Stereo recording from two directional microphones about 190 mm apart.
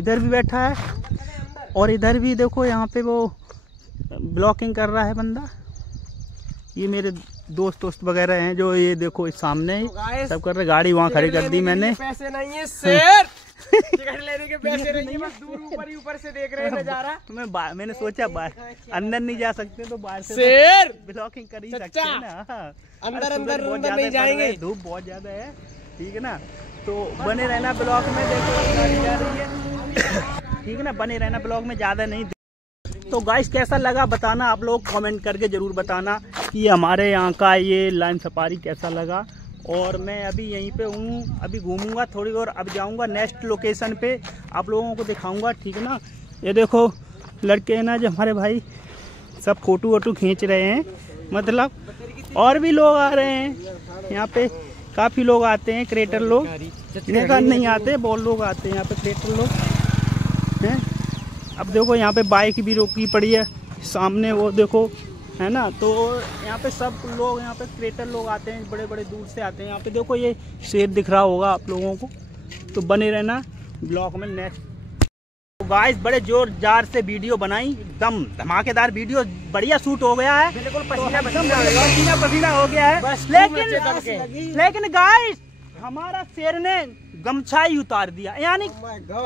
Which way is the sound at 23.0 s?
35° left (ahead or behind).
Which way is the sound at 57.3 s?
15° right (ahead or behind).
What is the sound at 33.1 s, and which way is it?
Speech, 15° left (ahead or behind).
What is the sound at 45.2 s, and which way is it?
Speech, 20° left (ahead or behind).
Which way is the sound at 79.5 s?
15° left (ahead or behind).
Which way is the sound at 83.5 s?
15° left (ahead or behind).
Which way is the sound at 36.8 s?
Centre (ahead or behind).